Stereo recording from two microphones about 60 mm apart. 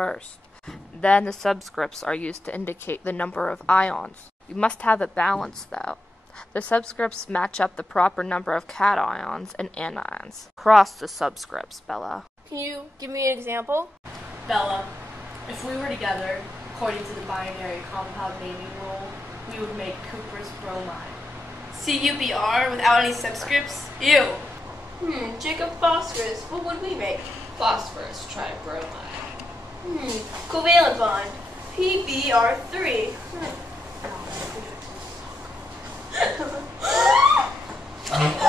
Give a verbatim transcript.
first. Then the subscripts are used to indicate the number of ions. You must have it balanced though. The subscripts match up the proper number of cations and anions. Cross the subscripts, Bella. Can you give me an example? Bella, if we were together, according to the binary compound naming rule, we would make cuprous bromide. C U B R without any subscripts? Ew! Hmm, Jacob phosphorus, what would we make? Phosphorus tribromide. Hmm, covalent bond. P B R three. Hmm.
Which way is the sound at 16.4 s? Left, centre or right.
Centre.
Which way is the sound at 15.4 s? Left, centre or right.
Centre.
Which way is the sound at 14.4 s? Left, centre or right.
Centre.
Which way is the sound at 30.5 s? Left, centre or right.
Centre.